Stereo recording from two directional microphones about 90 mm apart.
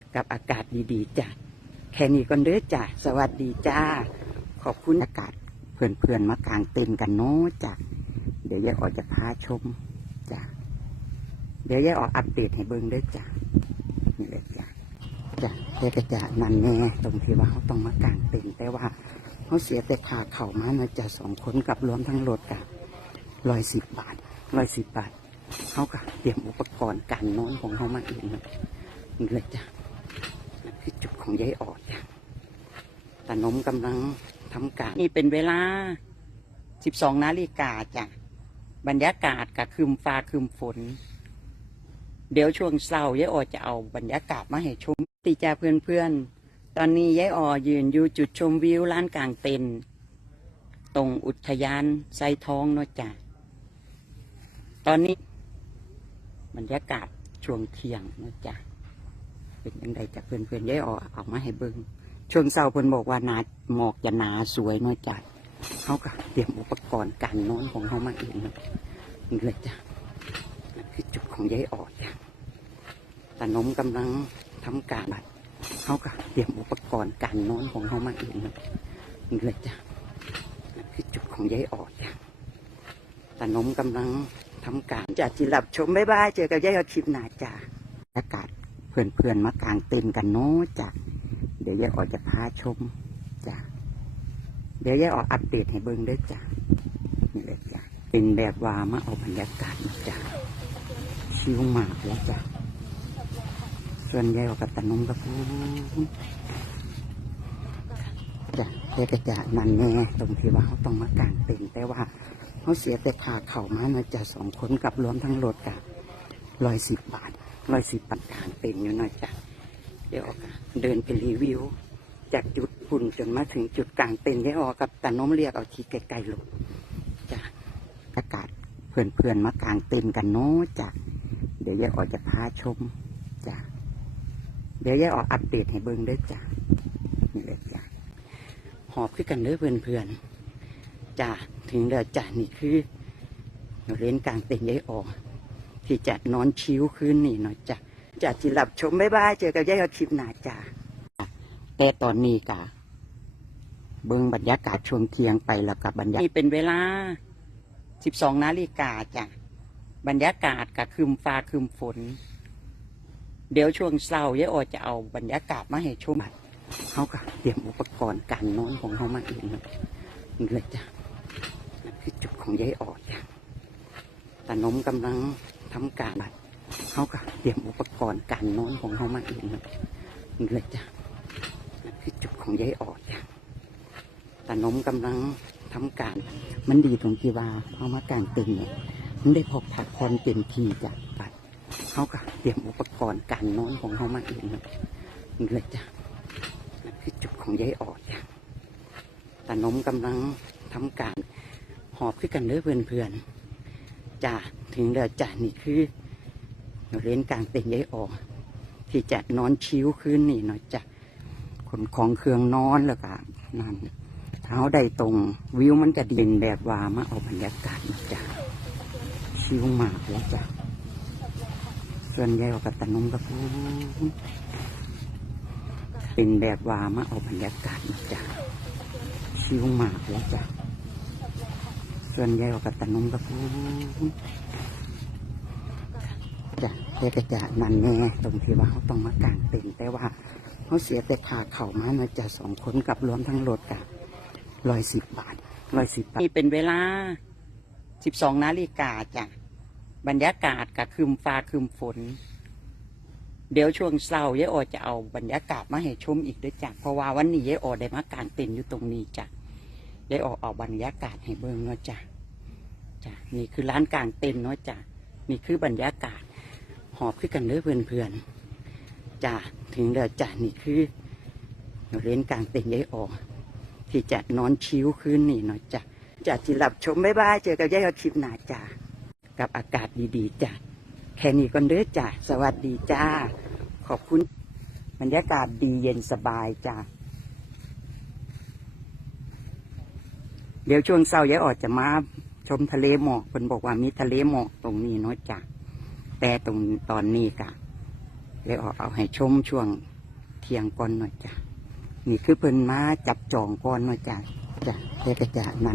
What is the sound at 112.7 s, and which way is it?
Speech, 45° left (ahead or behind).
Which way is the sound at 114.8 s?
20° left (ahead or behind).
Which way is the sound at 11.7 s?
30° left (ahead or behind).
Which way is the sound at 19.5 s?
45° left (ahead or behind).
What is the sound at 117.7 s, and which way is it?
Speech, 20° left (ahead or behind).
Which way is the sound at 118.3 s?
Centre (ahead or behind).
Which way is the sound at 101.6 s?
5° left (ahead or behind).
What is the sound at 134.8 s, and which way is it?
Speech, 30° left (ahead or behind).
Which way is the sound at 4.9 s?
35° left (ahead or behind).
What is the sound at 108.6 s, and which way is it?
Speech, 45° left (ahead or behind).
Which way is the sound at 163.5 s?
Centre (ahead or behind).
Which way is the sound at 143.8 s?
Centre (ahead or behind).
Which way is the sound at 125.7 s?
15° left (ahead or behind).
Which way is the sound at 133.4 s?
35° left (ahead or behind).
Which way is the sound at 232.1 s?
25° left (ahead or behind).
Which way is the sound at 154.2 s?
45° left (ahead or behind).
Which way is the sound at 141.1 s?
Centre (ahead or behind).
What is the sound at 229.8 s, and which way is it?
Speech, 25° left (ahead or behind).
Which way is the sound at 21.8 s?
20° left (ahead or behind).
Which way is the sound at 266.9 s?
Centre (ahead or behind).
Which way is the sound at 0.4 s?
20° left (ahead or behind).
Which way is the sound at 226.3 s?
30° left (ahead or behind).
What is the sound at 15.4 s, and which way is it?
Speech, 45° left (ahead or behind).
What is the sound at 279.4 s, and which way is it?
Speech, centre (ahead or behind).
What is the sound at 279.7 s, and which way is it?
A man's voice, 20° left (ahead or behind).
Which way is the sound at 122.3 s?
25° left (ahead or behind).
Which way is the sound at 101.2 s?
30° left (ahead or behind).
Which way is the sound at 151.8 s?
60° left (ahead or behind).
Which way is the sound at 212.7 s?
25° left (ahead or behind).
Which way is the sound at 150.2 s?
15° left (ahead or behind).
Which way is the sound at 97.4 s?
35° left (ahead or behind).